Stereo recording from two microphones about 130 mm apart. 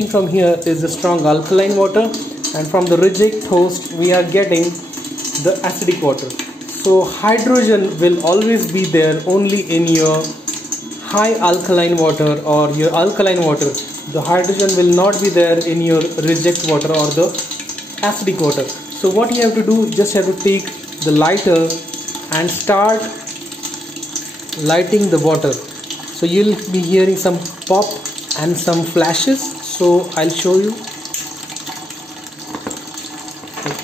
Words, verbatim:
From here is the strong alkaline water, and from the reject host we are getting the acidic water. So hydrogen will always be there only in your high alkaline water or your alkaline water. The hydrogen will not be there in your reject water or the acidic water. So what you have to do, just have to take the lighter and start lighting the water. So you'll be hearing some pop and some flashes. So I'll show you.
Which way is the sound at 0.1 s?
10° left (ahead or behind).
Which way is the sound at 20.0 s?
20° left (ahead or behind).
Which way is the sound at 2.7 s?
15° left (ahead or behind).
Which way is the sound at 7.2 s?
20° left (ahead or behind).